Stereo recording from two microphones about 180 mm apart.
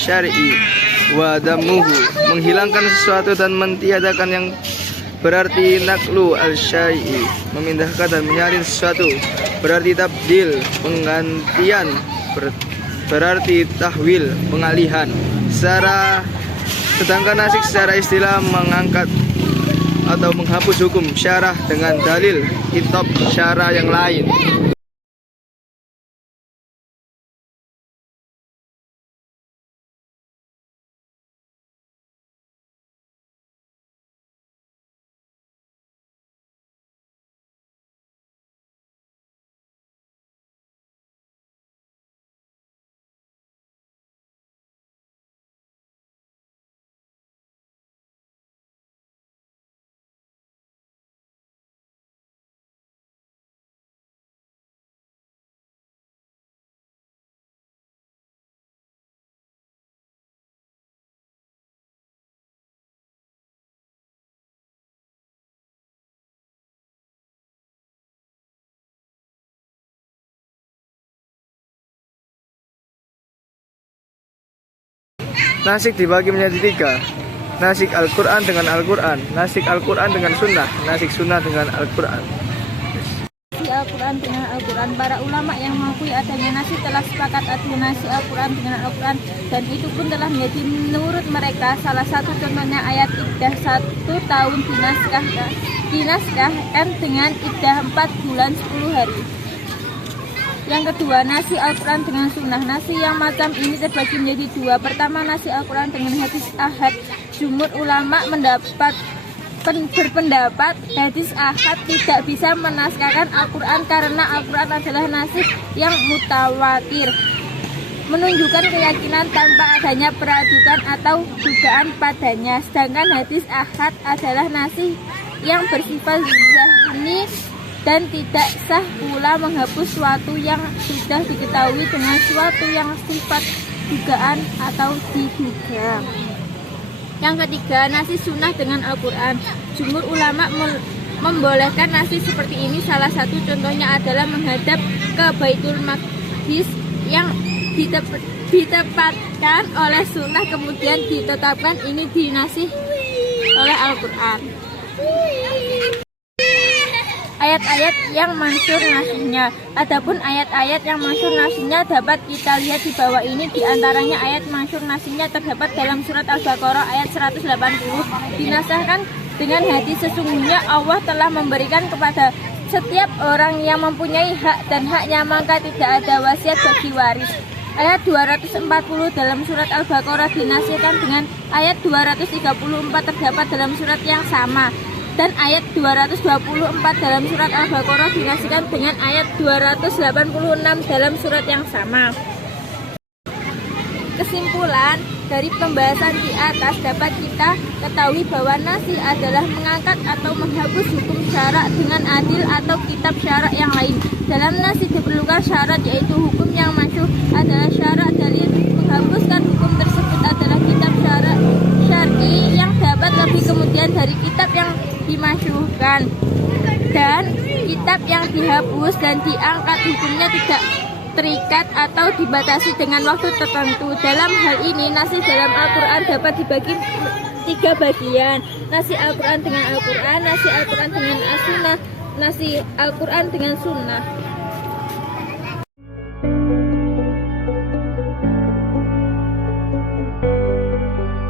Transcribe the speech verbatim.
syar'i wa damuhu, menghilangkan sesuatu dan mentiadakan yang berarti naklu al-syai'i, memindahkan dan menyalin sesuatu, berarti tabdil, penggantian, ber, berarti tahwil, pengalihan. Secara sedangkan nasik secara istilah mengangkat atau menghapus hukum syarah dengan dalil kitab syarah yang lain. Nasik dibagi menjadi tiga: nasik Al-Quran dengan Al-Quran, nasik Al-Quran dengan Sunnah, nasik Sunnah dengan Al-Quran. Al-Quran dengan Al-Quran, para ulama yang mengakui adanya nasik telah sepakat adu nasik Al-Quran dengan Al-Quran, dan itu pun telah menjadi menurut mereka salah satu contohnya ayat iddah satu tahun dinaskah dinaskahkan dengan iddah empat bulan sepuluh hari. Yang kedua, nasi Al-Quran dengan Sunnah. Nasi yang macam ini terbagi menjadi dua. Pertama, nasi Al-Quran dengan hadis ahad. Jumhur ulama mendapat pen, berpendapat hadis ahad tidak bisa menaskahkan Al-Quran karena Al-Quran adalah nasi yang mutawatir, menunjukkan keyakinan tanpa adanya peradukan atau dugaan padanya. Sedangkan hadis ahad adalah nasi yang bersifat zahni dan tidak sah pula menghapus suatu yang sudah diketahui dengan suatu yang sifat dugaan atau diduga. Yang ketiga, nasi Sunnah dengan Al-Quran. Jumhur ulama membolehkan nasi seperti ini. Salah satu contohnya adalah menghadap ke Baitul Maqdis yang ditep ditepatkan oleh Sunnah kemudian ditetapkan ini dinasih oleh Al-Quran. Ayat-ayat yang mansur nasihnya. Adapun ayat-ayat yang mansur nasihnya dapat kita lihat di bawah ini. Di antaranya ayat mansur nasihnya terdapat dalam surat Al-Baqarah ayat seratus delapan puluh. Dinasahkan dengan hadis, sesungguhnya Allah telah memberikan kepada setiap orang yang mempunyai hak dan haknya, maka tidak ada wasiat bagi waris. Ayat dua ratus empat puluh dalam surat Al-Baqarah dinasihkan dengan ayat dua ratus tiga puluh empat terdapat dalam surat yang sama. Dan ayat dua ratus dua puluh empat dalam surat Al-Baqarah dinasihkan dengan ayat dua ratus delapan puluh enam dalam surat yang sama. Kesimpulan dari pembahasan di atas dapat kita ketahui bahwa nasi adalah mengangkat atau menghapus hukum syarak dengan adil atau kitab syarak yang lain. Dalam nasi diperlukan syarat, yaitu hukum yang mansukh adalah syarak dalil. Menghapuskan hukum tersebut adalah kitab syarak syar'i yang dapat lebih kemudian dari kitab yang dimasyuhkan, dan kitab yang dihapus dan diangkat hukumnya tidak terikat atau dibatasi dengan waktu tertentu. Dalam hal ini, nasi dalam Al-Quran dapat dibagi tiga bagian: nasi Al-Quran dengan Al-Quran, nasi Al-Quran dengan As-Sunnah, nasi Al-Quran dengan Sunnah.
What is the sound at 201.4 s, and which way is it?
Speech, 20° left (ahead or behind).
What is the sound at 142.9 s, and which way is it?
Speech, 15° left (ahead or behind).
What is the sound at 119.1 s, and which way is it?
A woman's voice, 20° left (ahead or behind).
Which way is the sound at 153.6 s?
25° left (ahead or behind).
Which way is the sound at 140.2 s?
25° left (ahead or behind).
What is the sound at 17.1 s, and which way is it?
Speech, centre (ahead or behind).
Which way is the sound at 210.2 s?
25° left (ahead or behind).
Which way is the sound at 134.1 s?
20° left (ahead or behind).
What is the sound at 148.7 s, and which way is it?
A woman's voice, 20° left (ahead or behind).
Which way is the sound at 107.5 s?
20° left (ahead or behind).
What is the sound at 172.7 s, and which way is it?
Speech, 10° left (ahead or behind).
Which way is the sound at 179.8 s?
25° left (ahead or behind).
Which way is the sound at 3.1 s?
Centre (ahead or behind).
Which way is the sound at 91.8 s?
20° left (ahead or behind).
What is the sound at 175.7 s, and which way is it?
Speech, 25° left (ahead or behind).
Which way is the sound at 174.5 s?
25° left (ahead or behind).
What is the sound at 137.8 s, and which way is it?
A woman's voice, 20° left (ahead or behind).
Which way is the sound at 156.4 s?
60° left (ahead or behind).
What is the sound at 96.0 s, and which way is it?
A woman's voice, 20° left (ahead or behind).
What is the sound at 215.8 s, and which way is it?
Speech, 20° left (ahead or behind).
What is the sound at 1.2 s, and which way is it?
Speech, 5° left (ahead or behind).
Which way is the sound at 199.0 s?
20° left (ahead or behind).